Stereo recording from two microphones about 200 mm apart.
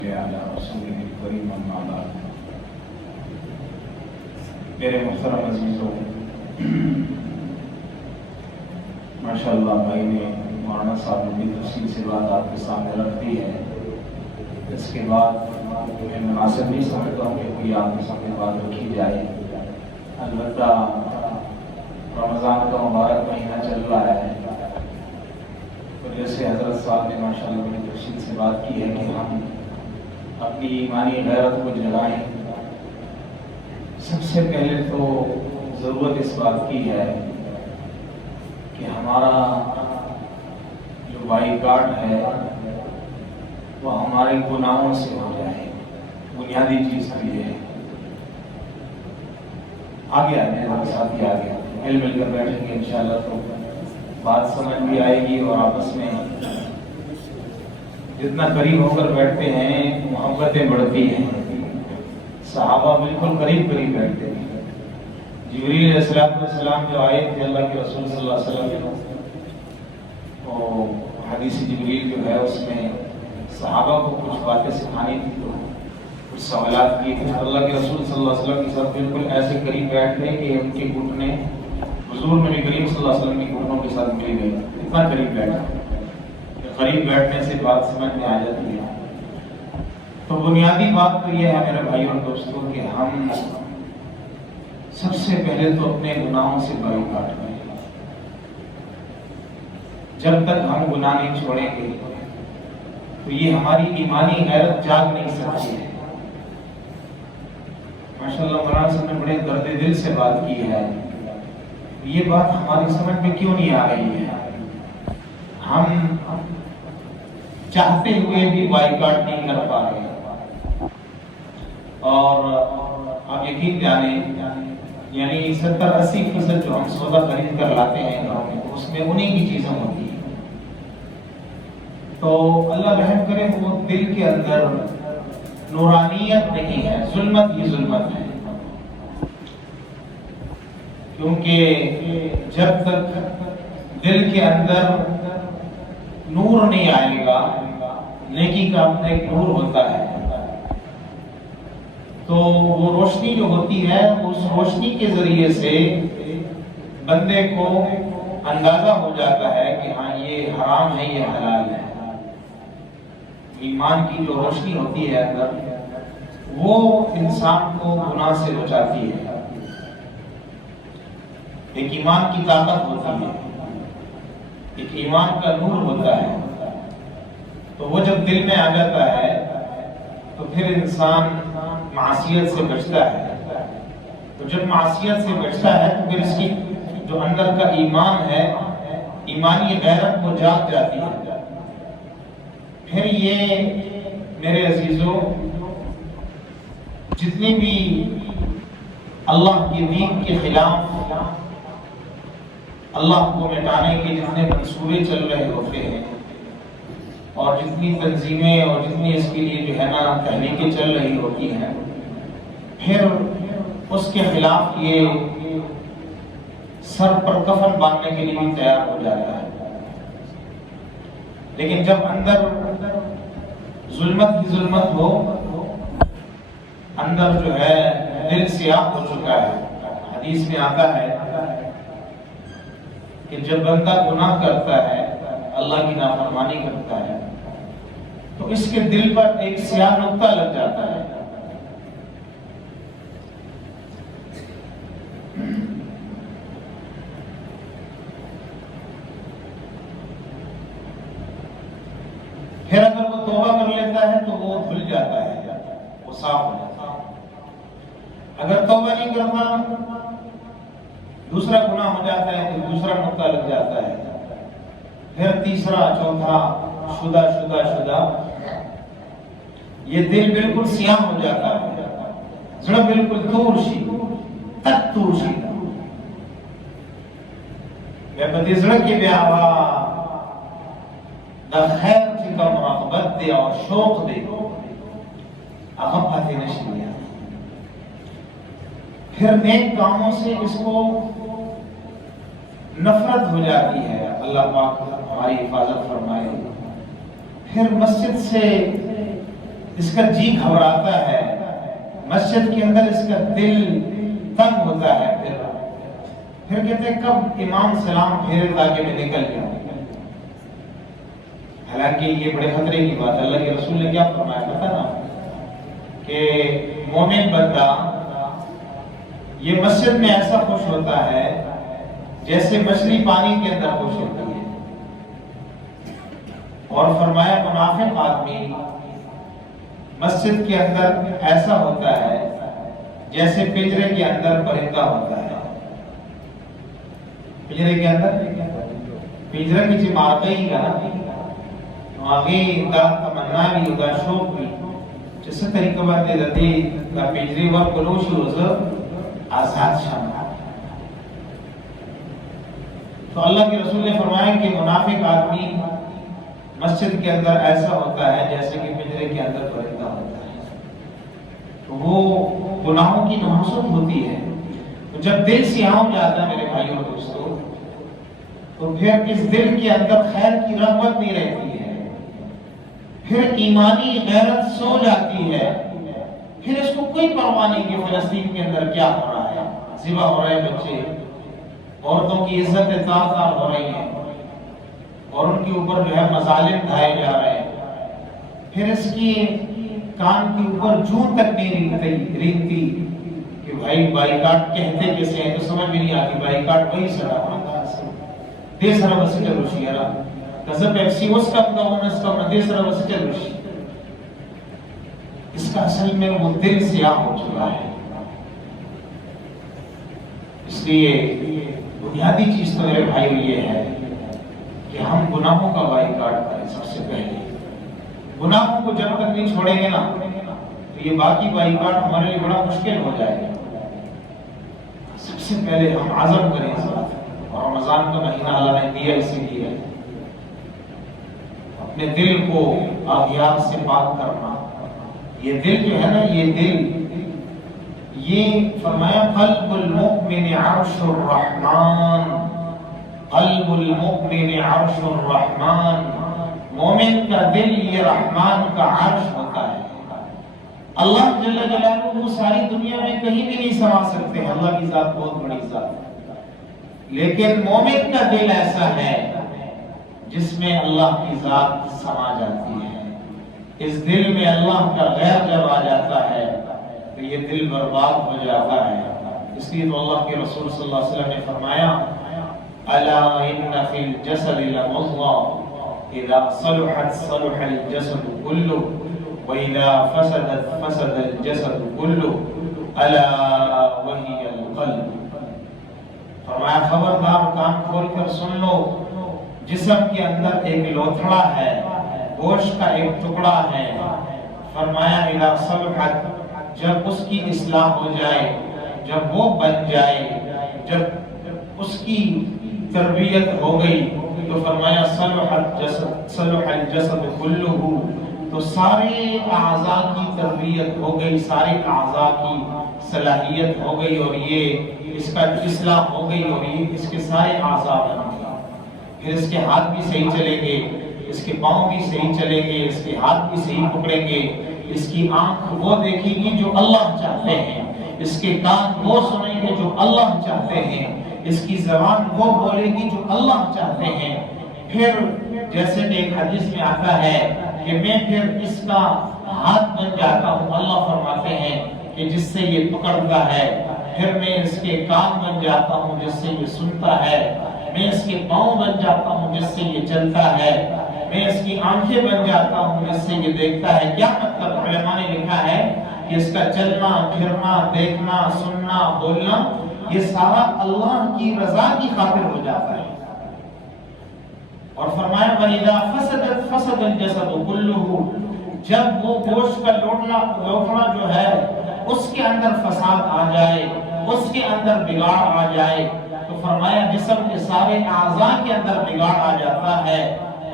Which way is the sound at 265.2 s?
35° left (ahead or behind).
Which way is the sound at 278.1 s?
35° left (ahead or behind).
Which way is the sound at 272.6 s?
35° left (ahead or behind).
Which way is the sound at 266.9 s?
35° left (ahead or behind).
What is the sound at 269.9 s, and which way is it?
A man's voice, 35° left (ahead or behind).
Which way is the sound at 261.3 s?
35° left (ahead or behind).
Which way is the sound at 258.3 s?
35° left (ahead or behind).